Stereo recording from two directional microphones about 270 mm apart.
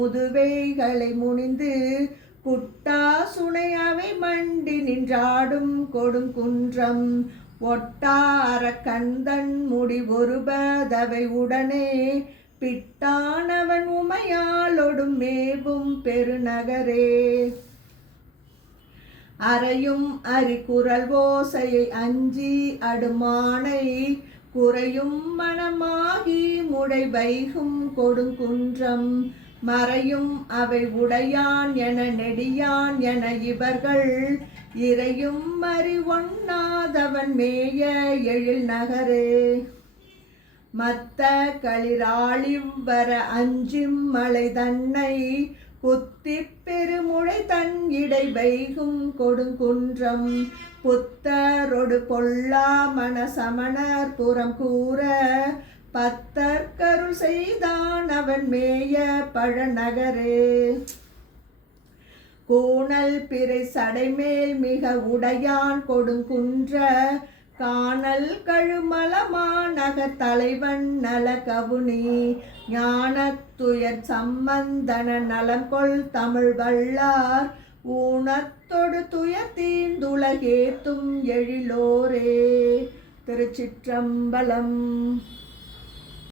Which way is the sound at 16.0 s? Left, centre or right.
Right.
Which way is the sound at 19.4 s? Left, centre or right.
Right.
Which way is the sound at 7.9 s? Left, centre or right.
Right.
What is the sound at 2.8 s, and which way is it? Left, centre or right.
Speech, right.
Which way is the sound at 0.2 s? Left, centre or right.
Right.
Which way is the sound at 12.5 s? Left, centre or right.
Right.